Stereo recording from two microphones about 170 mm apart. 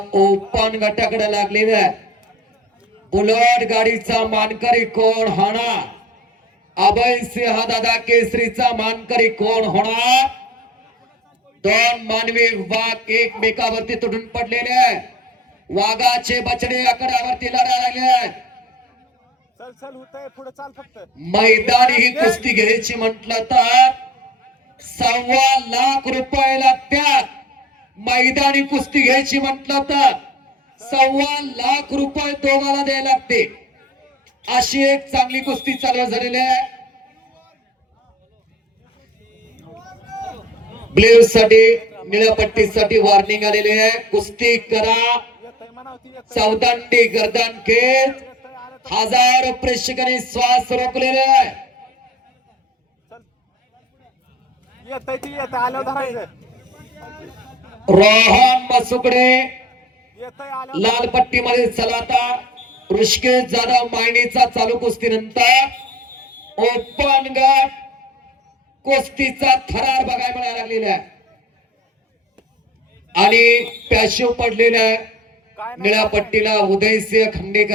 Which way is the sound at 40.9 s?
55° right (ahead or behind).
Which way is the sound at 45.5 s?
20° left (ahead or behind).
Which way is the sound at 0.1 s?
55° right (ahead or behind).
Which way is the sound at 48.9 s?
55° right (ahead or behind).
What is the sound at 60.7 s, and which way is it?
Music, 55° right (ahead or behind).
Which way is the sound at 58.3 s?
55° right (ahead or behind).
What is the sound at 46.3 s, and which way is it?
A man's voice, 60° right (ahead or behind).